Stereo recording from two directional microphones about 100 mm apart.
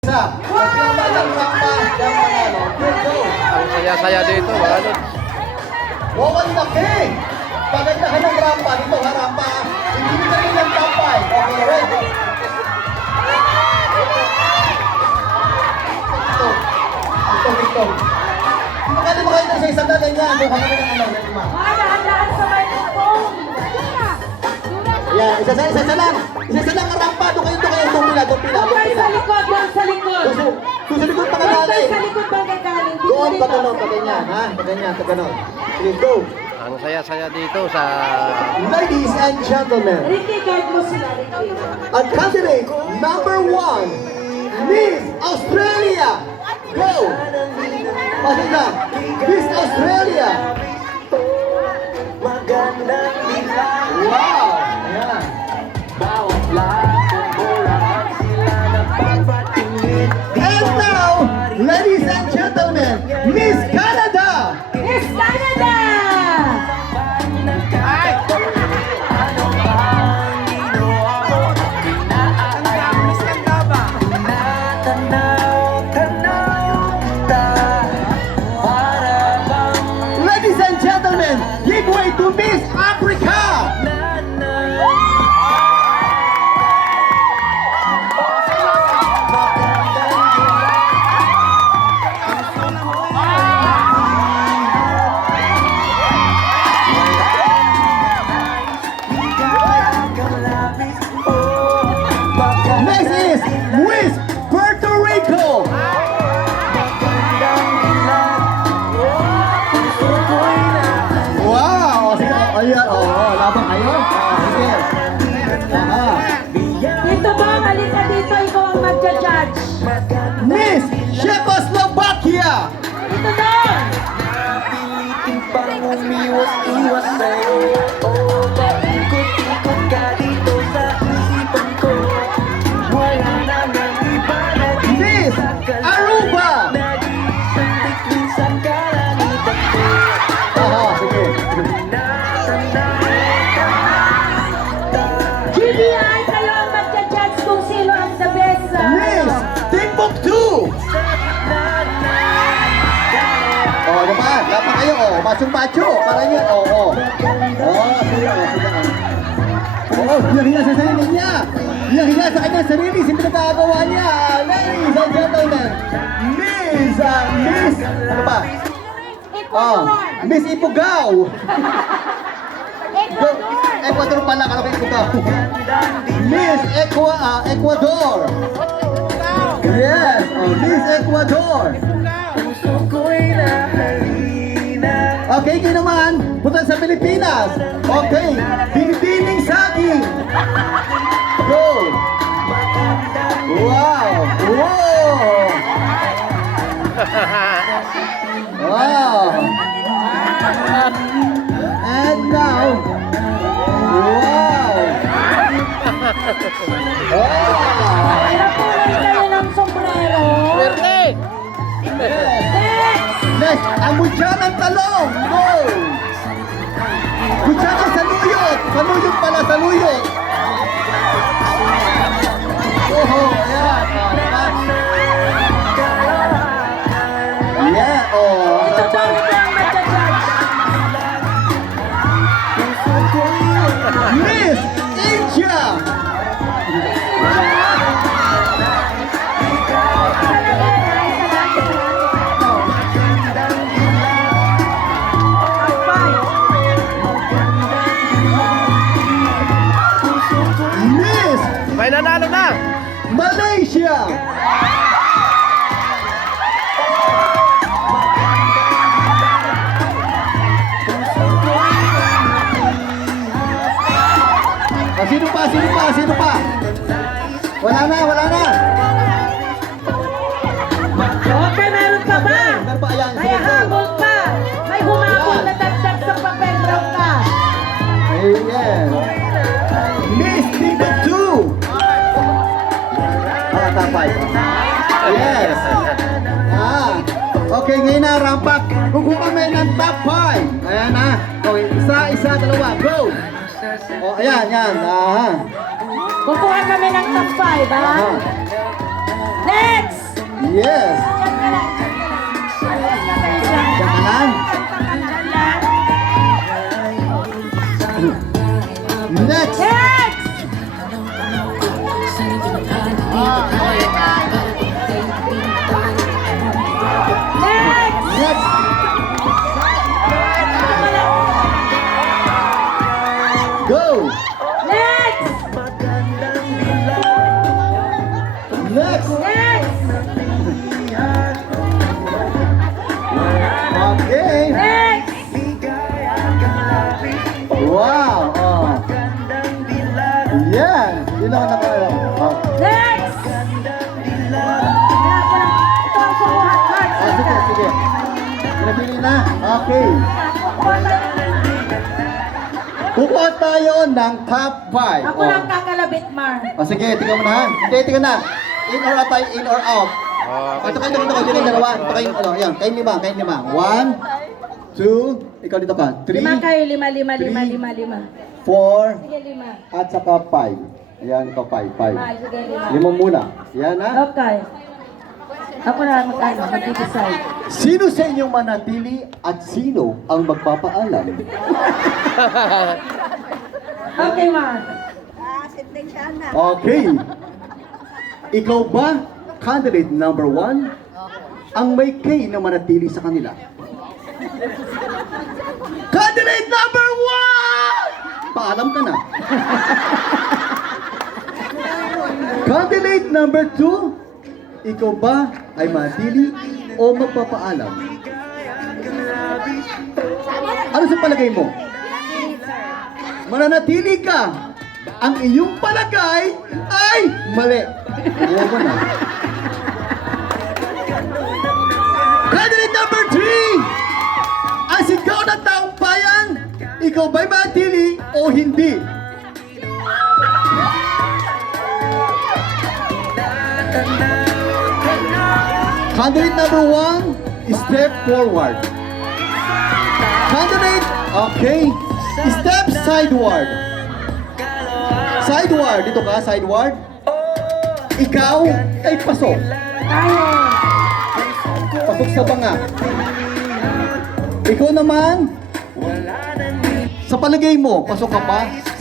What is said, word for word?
Isa. Pinamalang sakta. Diyan manalo. Good go. Ang saya-saya dito. Mga lods. Wow, ang laki. Pagandahan ng rampa. Dito harampa. Hindi na rin ang tapay. Okay, ready. Ito. Ito, ito. Baka di makain sa isang dagan niya. Buka na rin ang ano. Dahan-dahan sa may phone. Yan, isa-isa, isa-isa lang. Isa-isa lang ang rampa. Doon kayo, doon kayo. Doon pila, doon pila, doon pila. Sa likod, doon sa likod. Doon sa likod pa kagaling. Sa likod pa kagaling. Doon pa ganon, pa ganyan, ha? Pa ganyan, pa ganon. Sige, go. Ang saya-saya dito sa... Ladies and gentlemen. Ricky, guide mo sila, Ricky. Ang candidate number one, Miss Australia. Go! Pasok na. Miss Australia. Magandang dilaw. Wow! Ayan. Bawat lahat bolaan sila nagpapatingin. And now, ladies and gentlemen, Miss Canada. Miss Canada. Ay! Ano ba ang ginawa mo? Pinaaay mo sa kaba. Tinatanaw, tanaw ta. Para bang... Ladies and gentlemen, give way to Miss Africa. Miss Czechoslovakia! Ito na! Napilitin pang umiwas-iwas sa'yo. O paikot-ikot ka dito sa isipan ko. Wala naman iba na Miss Aruba! Nag-iisang tiklin sa kalangitan ko. Aha, sige. G B I kayo ang magja-judge kung sino ang the best. Miss Timbuktu! Oh, dapat, dapat kayo, oh, macho-macho, para yun, oh, oh. Oh, sige, oh, sige. Oh, hila-hila sa sarili niya. Hila-hila sa kanyang sarili, simple na kagawa niya. Ladies and gentlemen, Miss, uh, Miss, ano ba? Oh, Miss Ifugao. Ecuador pala, kala ko Ifugao. Miss Equa, uh, Ecuador. Yes, oh, Miss Ecuador. Okay, kayo naman, punta sa Pilipinas. Okay, binibining saging. Go. Wow. Wow. Wow. And now, wow. Wow. Napunan kayo ng sombrero. Swerte. Next, ang mutya ng talong. Go. Mutya ng saluyot. Saluyot pala, saluyot. Oh, ayan. Yeah, oh. Ito ba ito ang matjudge? Miss India. May nanalo na! Malaysia! O, sino pa? Sino pa? Sino pa? Wala na, wala na! Okay, meron pa ba? May habol pa! May humabol na dagdag sa papel raw ka! Ayan! Miss number two! Ah, tapay. Yes! Ah! Okay, ngayon na, rampak. Kukuha kami ng top five. Ayan na. Okay, isa, isa, dalawa. Go! O, oh, ayan, yan. Ah. Kukuha kami ng top five, ha? Ah. Next! Yes! Diyan ka lang. Diyan ka lang. Next! Next! Go! Next! Next! Next! Okay! Next! Wow! Oh. Yeah! Yun ako nakaya. Oh. Next! Ito ang sumuhat. Oh, sige, sige. Pinapili na? Okay. Kukuha tayo ng top five. Ako oh. lang kakalabit, Mar. O oh, sige, tingnan mo na ha. Sige, tingnan na. In or out tayo, in or out. Oh, ito kayo, ito kayo, ito kayo, dalawa. Ito kayo, ano, yan. Kayo lima, kayo lima. One, two, ikaw dito ka. Three. Lima kayo, lima, lima, three, lima, lima, lima. Four. Sige, lima. At saka five. Ayan, ikaw five, five. Five, sige, lima. Lima muna. Yan ha. Okay. Ako na mag-ano, mag-decide. Sino sa inyong manatili at sino ang magpapaalam? Okay, Mar. Okay. Ikaw ba, candidate number one, ang may kay na manatili sa kanila? Candidate number one! Paalam ka na. Candidate number two, ikaw ba ay manatili o magpapaalam? Ano sa palagay mo? Mananatili ka. Ang iyong palagay ay mali. Huwag mo na. Candidate number three, ang sigaw ng taong bayan, ikaw ba'y manatili o hindi? Candidate number one, step forward. Candidate, okay, step sideward. Sideward, dito ka, sideward. Ikaw ay pasok. Pasok sa banga. Ikaw naman, sa palagay mo, pasok ka pa?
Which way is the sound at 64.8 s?
Centre (ahead or behind).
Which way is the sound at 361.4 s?
15° left (ahead or behind).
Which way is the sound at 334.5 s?
5° left (ahead or behind).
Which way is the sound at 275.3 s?
5° left (ahead or behind).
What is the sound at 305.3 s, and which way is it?
Music, centre (ahead or behind).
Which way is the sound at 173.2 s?
10° right (ahead or behind).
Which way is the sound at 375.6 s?
5° left (ahead or behind).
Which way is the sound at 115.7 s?
15° left (ahead or behind).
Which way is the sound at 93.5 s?
Centre (ahead or behind).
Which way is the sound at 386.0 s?
5° left (ahead or behind).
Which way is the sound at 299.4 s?
Centre (ahead or behind).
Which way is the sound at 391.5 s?
10° left (ahead or behind).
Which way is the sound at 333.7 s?
10° left (ahead or behind).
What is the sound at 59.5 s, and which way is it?
Music, 5° left (ahead or behind).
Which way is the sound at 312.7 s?
15° right (ahead or behind).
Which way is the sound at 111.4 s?
Centre (ahead or behind).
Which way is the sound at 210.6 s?
50° left (ahead or behind).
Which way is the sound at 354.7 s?
15° right (ahead or behind).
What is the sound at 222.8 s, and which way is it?
Speech, 5° left (ahead or behind).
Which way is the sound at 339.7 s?
5° left (ahead or behind).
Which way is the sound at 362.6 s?
Centre (ahead or behind).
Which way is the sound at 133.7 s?
15° left (ahead or behind).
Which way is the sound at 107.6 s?
10° right (ahead or behind).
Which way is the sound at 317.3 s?
15° left (ahead or behind).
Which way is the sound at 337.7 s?
15° left (ahead or behind).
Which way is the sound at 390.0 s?
10° left (ahead or behind).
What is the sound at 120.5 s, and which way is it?
Music, 10° left (ahead or behind).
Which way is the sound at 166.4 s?
5° right (ahead or behind).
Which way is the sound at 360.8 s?
5° right (ahead or behind).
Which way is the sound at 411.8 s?
15° left (ahead or behind).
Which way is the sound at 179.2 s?
15° left (ahead or behind).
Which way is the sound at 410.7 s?
10° left (ahead or behind).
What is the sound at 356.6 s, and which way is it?
Speech, 10° right (ahead or behind).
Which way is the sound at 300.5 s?
5° left (ahead or behind).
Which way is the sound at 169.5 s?
5° right (ahead or behind).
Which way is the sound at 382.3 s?
65° left (ahead or behind).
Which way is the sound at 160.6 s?
15° left (ahead or behind).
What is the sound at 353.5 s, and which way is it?
A woman's voice, centre (ahead or behind).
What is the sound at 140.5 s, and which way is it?
Music, 5° left (ahead or behind).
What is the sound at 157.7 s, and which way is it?
Music, 25° left (ahead or behind).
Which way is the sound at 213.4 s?
10° left (ahead or behind).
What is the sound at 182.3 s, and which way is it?
Music, 15° left (ahead or behind).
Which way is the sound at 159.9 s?
20° left (ahead or behind).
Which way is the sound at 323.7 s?
10° left (ahead or behind).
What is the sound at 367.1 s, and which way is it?
A woman's voice, 25° left (ahead or behind).